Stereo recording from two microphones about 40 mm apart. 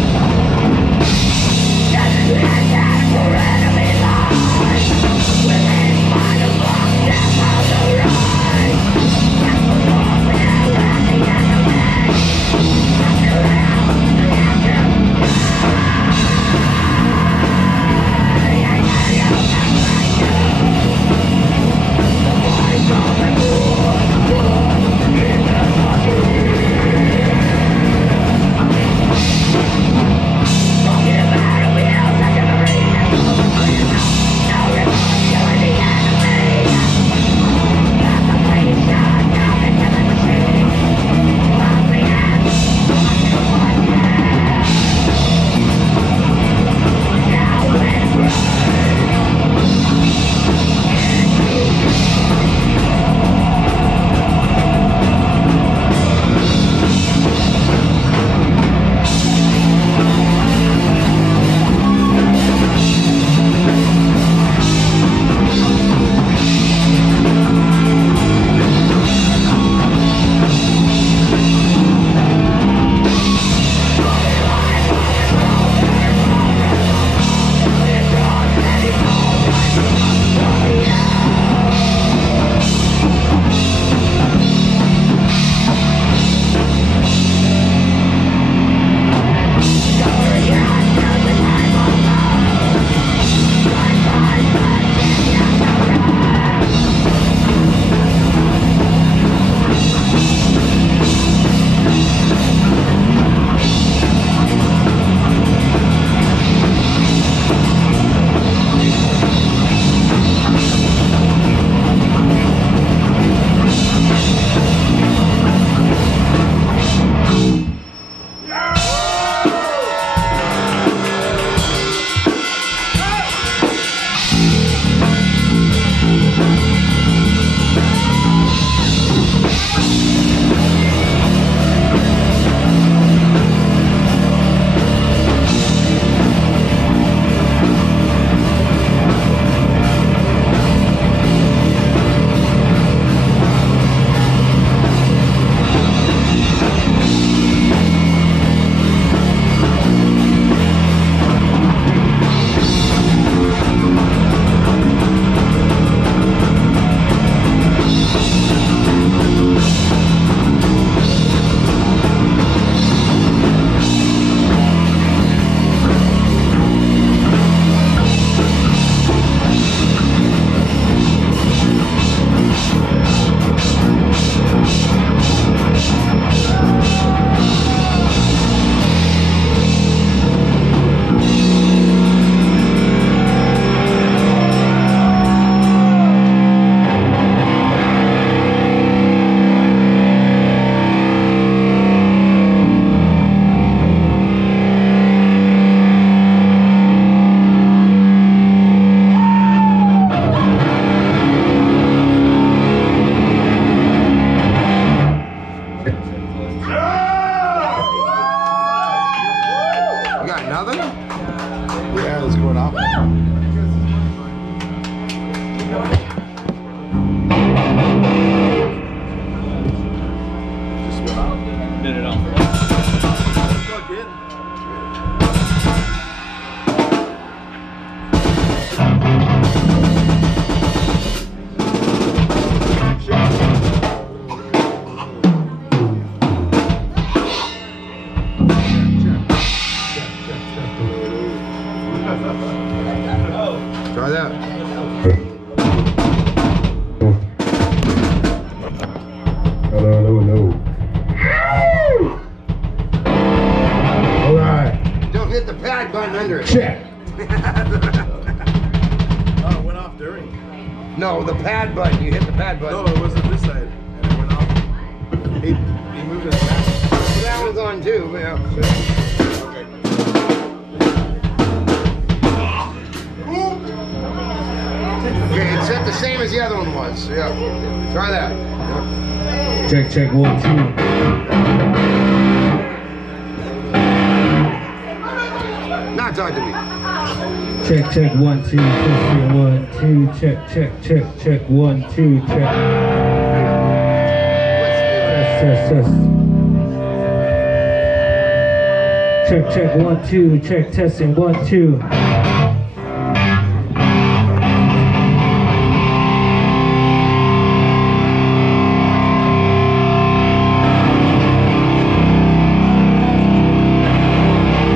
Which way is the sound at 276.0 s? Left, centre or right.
Centre.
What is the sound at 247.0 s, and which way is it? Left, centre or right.
Music, left.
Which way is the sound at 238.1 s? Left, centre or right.
Left.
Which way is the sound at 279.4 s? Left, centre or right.
Left.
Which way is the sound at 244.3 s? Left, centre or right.
Centre.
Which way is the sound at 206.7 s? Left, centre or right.
Centre.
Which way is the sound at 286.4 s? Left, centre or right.
Left.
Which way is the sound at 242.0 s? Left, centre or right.
Left.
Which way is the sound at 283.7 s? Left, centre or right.
Left.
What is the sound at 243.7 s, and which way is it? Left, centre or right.
Music, centre.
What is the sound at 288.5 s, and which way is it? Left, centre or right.
Speech, centre.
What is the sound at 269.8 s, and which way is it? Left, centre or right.
Drum, centre.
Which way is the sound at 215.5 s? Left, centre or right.
Centre.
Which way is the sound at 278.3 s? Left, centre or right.
Left.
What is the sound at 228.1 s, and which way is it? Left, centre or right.
Music, left.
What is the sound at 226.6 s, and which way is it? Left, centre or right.
Drum, left.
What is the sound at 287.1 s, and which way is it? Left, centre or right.
Music, left.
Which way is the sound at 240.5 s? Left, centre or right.
Left.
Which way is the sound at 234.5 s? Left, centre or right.
Left.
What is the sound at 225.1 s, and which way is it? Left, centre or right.
Music, left.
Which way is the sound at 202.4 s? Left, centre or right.
Left.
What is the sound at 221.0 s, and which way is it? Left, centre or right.
Music, centre.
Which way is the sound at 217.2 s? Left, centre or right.
Centre.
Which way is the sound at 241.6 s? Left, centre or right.
Centre.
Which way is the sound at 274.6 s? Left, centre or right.
Left.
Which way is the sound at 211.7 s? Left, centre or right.
Centre.